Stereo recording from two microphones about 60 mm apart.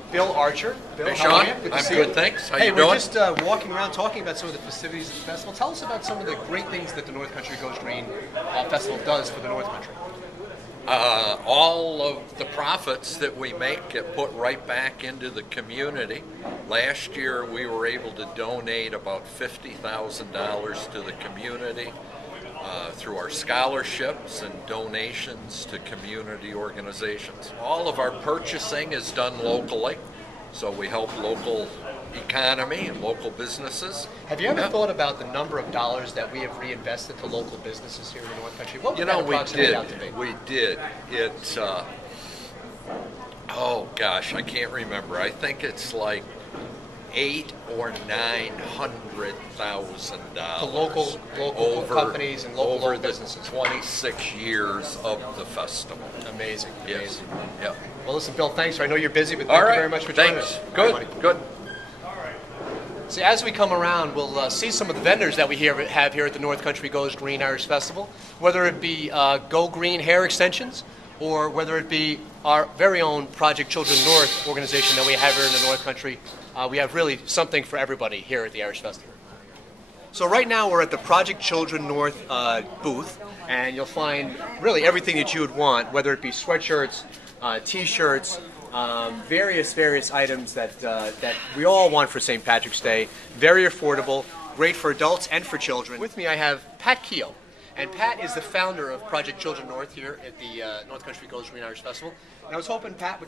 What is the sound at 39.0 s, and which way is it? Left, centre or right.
Speech, centre.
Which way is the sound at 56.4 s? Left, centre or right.
Centre.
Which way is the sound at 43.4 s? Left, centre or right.
Centre.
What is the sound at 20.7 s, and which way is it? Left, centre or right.
Speech, centre.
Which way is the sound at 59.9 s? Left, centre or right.
Centre.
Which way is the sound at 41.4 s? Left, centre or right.
Centre.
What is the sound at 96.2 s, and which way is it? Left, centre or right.
A man's voice, centre.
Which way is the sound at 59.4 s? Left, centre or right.
Centre.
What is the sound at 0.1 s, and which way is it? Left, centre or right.
A man's voice, centre.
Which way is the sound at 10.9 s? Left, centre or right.
Centre.